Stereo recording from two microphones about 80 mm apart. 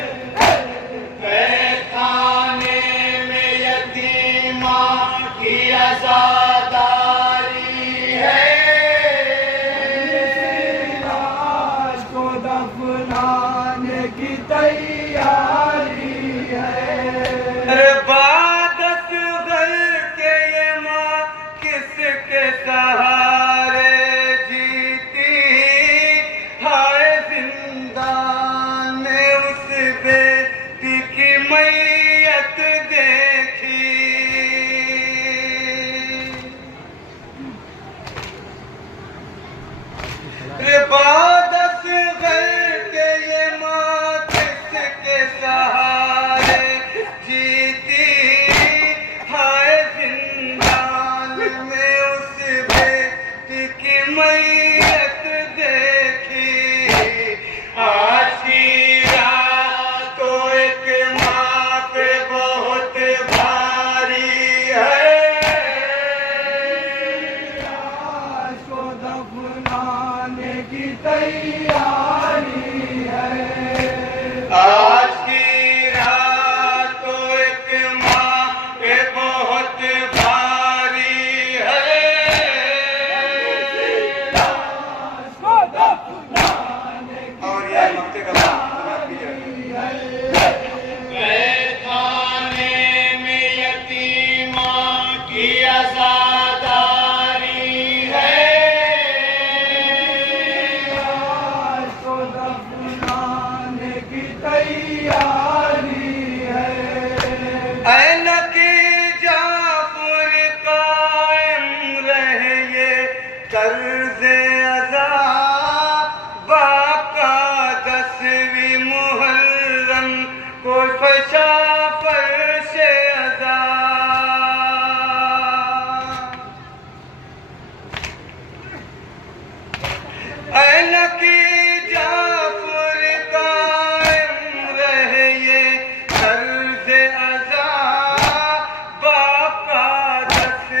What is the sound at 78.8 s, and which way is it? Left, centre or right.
Mantra, right.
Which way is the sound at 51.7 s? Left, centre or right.
Right.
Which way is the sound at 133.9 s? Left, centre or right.
Right.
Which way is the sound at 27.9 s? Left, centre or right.
Right.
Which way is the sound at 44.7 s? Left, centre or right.
Right.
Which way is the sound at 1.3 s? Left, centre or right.
Right.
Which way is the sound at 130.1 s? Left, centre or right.
Right.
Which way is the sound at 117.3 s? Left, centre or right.
Right.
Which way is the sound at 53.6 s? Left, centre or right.
Right.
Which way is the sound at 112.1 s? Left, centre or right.
Right.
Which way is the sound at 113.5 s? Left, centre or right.
Right.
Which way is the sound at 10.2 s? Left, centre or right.
Right.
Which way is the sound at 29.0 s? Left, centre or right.
Right.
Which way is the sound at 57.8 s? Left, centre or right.
Right.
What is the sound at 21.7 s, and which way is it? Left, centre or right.
Chant, right.